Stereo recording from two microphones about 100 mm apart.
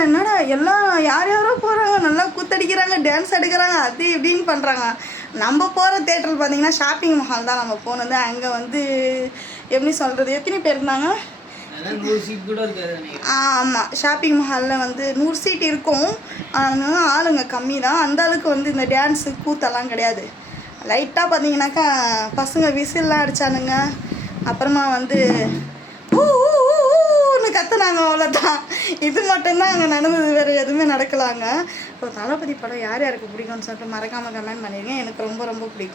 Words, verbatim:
என்னடா எல்லாம் யார் யாரோ போகிறாங்க, நல்லா கூத்தடிக்கிறாங்க, டான்ஸ் எடுக்கிறாங்க, அது இப்படின்னு பண்ணுறாங்க. நம்ம போகிற தேட்டரில் பார்த்தீங்கன்னா ஷாப்பிங் மால் தான் நம்ம போனது. அங்கே வந்து எப்படி சொல்கிறது, எத்தனை பேர் இருந்தாங்க? ஆமாம், ஷாப்பிங் மாலில் வந்து நூறு சீட் இருக்கும். அதனால ஆளுங்க கம்மி தான். அந்த அளவுக்கு வந்து இந்த டான்ஸு கூத்தெல்லாம் கிடையாது. லைட்டாக பார்த்தீங்கன்னாக்கா பசங்க விசில்லாம் அடித்தானுங்க. அப்புறமா வந்து ஊன்னு கற்றுனாங்க, அவ்வளோதான். இது மட்டும்தான் அங்கே நடந்தது, வேறு எதுவுமே நடக்கலாங்க. இப்போ தளபதி படம் யார் யாருக்கு பிடிக்கும்னு சொல்லிட்டு மறக்காமல் கமெண்ட் பண்ணிடுங்க. எனக்கு ரொம்ப ரொம்ப பிடிக்கும்.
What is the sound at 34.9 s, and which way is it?
A child's voice, 20° left (ahead or behind).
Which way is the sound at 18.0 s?
25° left (ahead or behind).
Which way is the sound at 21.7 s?
45° left (ahead or behind).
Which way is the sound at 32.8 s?
20° left (ahead or behind).